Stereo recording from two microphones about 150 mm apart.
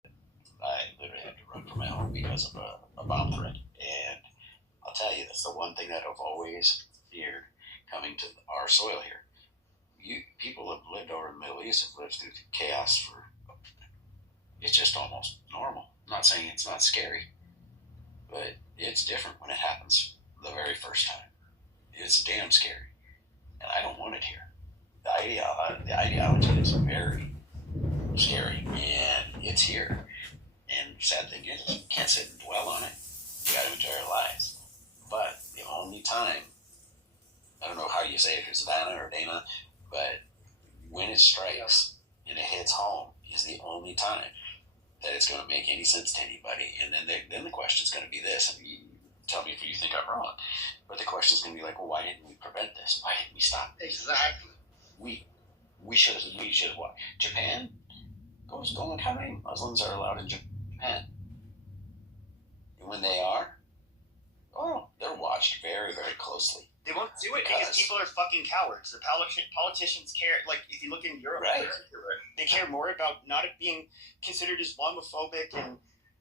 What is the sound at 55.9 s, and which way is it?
Speech, 15° left (ahead or behind).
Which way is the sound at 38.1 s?
20° left (ahead or behind).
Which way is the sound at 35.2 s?
20° left (ahead or behind).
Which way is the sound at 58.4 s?
20° left (ahead or behind).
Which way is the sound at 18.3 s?
20° left (ahead or behind).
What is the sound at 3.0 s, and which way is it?
Speech, 20° left (ahead or behind).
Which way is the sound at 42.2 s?
15° left (ahead or behind).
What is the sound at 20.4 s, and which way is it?
A man's voice, 20° left (ahead or behind).